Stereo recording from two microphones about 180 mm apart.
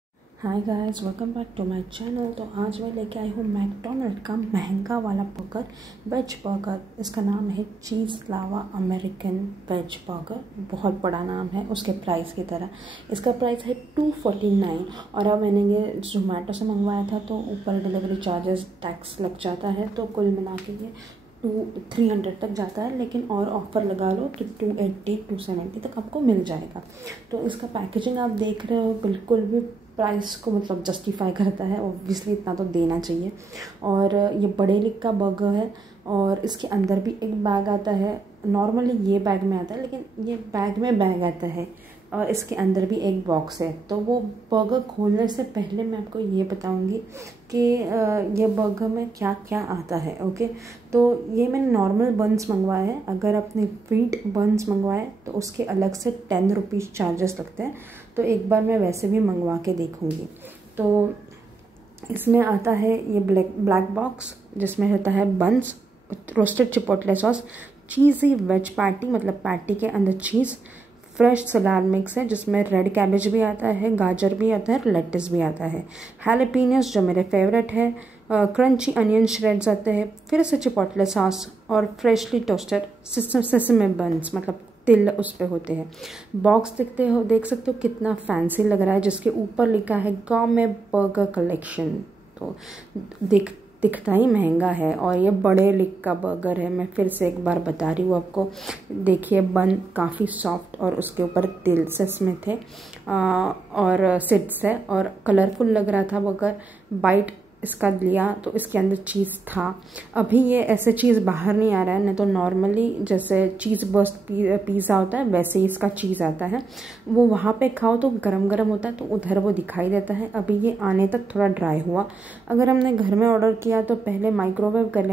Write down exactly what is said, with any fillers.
Hi guys, welcome back to my channel. तो आज मैं लेके आई हूँ मैकडोनल्ड का महंगा वाला बर्गर, वेज बर्गर। इसका नाम है चीज़ लावा अमेरिकन वेज बर्गर। बहुत बड़ा नाम है उसके प्राइस की तरह। इसका प्राइस है टू फोर्टी नाइन और अब मैंने ये जोमेटो से मंगवाया था तो ऊपर डिलीवरी चार्जेस टैक्स लग जाता है, तो कुल मिला के ये टू थ्री हंड्रेड तक जाता है, लेकिन और ऑफ़र लगा लो तो टू एट्टी टू सेवेंटी तक आपको मिल जाएगा। तो इसका पैकेजिंग आप देख रहे हो बिल्कुल भी प्राइस को मतलब जस्टिफाई करता है। ऑब्वियसली इतना तो देना चाहिए। और ये बड़े लिक का बर्गर है और इसके अंदर भी एक बैग आता है। नॉर्मली ये बैग में आता है, लेकिन ये बैग में बैग आता है और इसके अंदर भी एक बॉक्स है। तो वो बर्गर खोलने से पहले मैं आपको ये बताऊंगी कि ये बर्गर में क्या क्या आता है। ओके, तो ये मैंने नॉर्मल बन्स मंगवाए हैं। अगर आपने व्हीट बन्स मंगवाए तो उसके अलग से टेन रुपीज़ चार्जेस लगते हैं। तो एक बार मैं वैसे भी मंगवा के देखूंगी। तो इसमें आता है ये ब्लैक ब्लैक बॉक्स, जिसमें रहता है बन्स, रोस्टेड चिपोटले सॉस, चीज़ी वेज पैटी, मतलब पैटी के अंदर चीज़, फ्रेश सलाद मिक्स है जिसमें रेड कैबेज भी आता है, गाजर भी आता है, लेटिस भी आता है, हैलेपिनोस जो मेरे फेवरेट है, क्रंची अनियन श्रेड्स आते हैं, फिर से चिपोटले सॉस और फ्रेशली टोस्टेड सेसमे बन्स, मतलब तिल उस पे होते हैं। बॉक्स देखते हो देख सकते हो कितना फैंसी लग रहा है, जिसके ऊपर लिखा है गॉर्मे बर्गर कलेक्शन। तो देख दिखता ही महंगा है और ये बड़े लिक का बर्गर है। मैं फिर से एक बार बता रही हूँ आपको। देखिए बन काफ़ी सॉफ्ट और उसके ऊपर तिल सेसमे थे आ, और सीड्स है और कलरफुल लग रहा था बर्गर। बाइट इसका लिया तो इसके अंदर चीज़ था। अभी ये ऐसे चीज़ बाहर नहीं आ रहा है, नहीं तो नॉर्मली जैसे चीज़ बर्स्ट पी, पिज़्ज़ा होता है वैसे ही इसका चीज़ आता है। वो वहाँ पे खाओ तो गरम गरम होता है, तो उधर वो दिखाई देता है। अभी ये आने तक थोड़ा ड्राई हुआ। अगर हमने घर में ऑर्डर किया तो पहले माइक्रोवेव कर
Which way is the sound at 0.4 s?
25° right (ahead or behind).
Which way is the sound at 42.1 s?
15° right (ahead or behind).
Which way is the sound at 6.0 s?
20° right (ahead or behind).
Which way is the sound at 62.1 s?
10° right (ahead or behind).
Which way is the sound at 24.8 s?
30° right (ahead or behind).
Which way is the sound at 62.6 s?
15° right (ahead or behind).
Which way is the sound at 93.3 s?
10° right (ahead or behind).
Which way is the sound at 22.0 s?
30° right (ahead or behind).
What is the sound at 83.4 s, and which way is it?
A woman's voice, 10° right (ahead or behind).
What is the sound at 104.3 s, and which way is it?
A woman's voice, 10° right (ahead or behind).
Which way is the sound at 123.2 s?
15° right (ahead or behind).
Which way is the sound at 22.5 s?
20° right (ahead or behind).